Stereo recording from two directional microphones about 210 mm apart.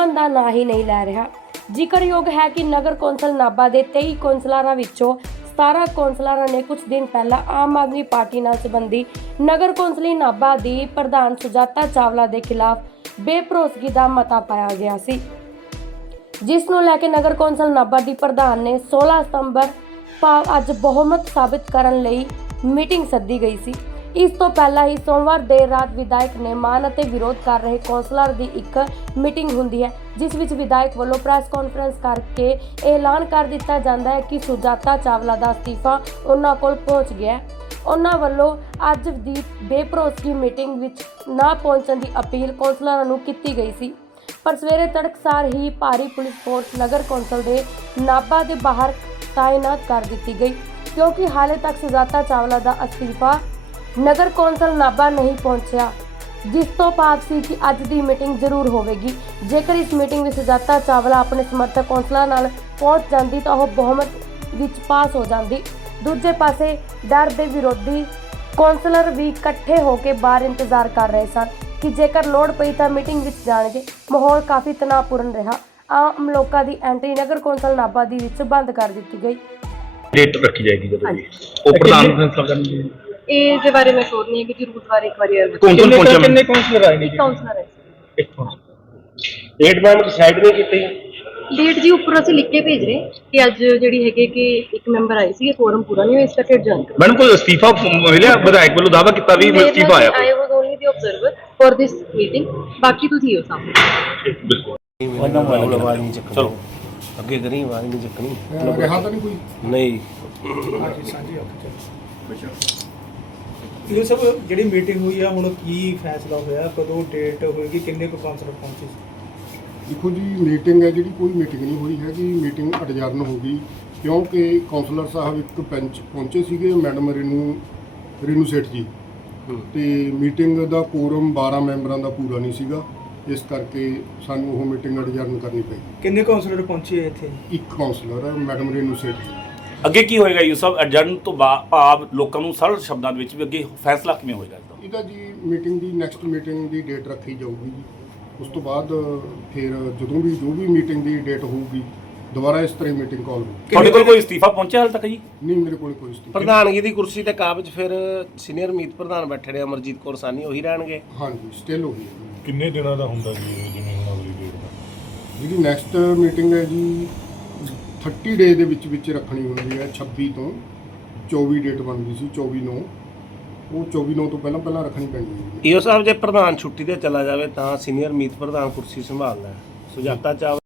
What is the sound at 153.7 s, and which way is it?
A man's voice, 5° left (ahead or behind).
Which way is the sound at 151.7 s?
5° left (ahead or behind).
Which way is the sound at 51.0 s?
15° right (ahead or behind).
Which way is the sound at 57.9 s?
20° right (ahead or behind).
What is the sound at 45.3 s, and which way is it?
Speech, 20° right (ahead or behind).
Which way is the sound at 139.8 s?
5° left (ahead or behind).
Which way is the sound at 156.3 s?
5° left (ahead or behind).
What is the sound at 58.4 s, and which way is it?
Speech, centre (ahead or behind).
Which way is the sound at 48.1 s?
20° right (ahead or behind).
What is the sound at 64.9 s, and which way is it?
Speech, 25° right (ahead or behind).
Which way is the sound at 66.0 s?
Centre (ahead or behind).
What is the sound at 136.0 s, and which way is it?
Speech, 50° left (ahead or behind).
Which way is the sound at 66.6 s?
15° right (ahead or behind).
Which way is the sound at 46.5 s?
Centre (ahead or behind).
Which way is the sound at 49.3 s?
20° right (ahead or behind).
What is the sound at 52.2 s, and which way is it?
Speech, centre (ahead or behind).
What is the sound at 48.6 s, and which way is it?
Speech, centre (ahead or behind).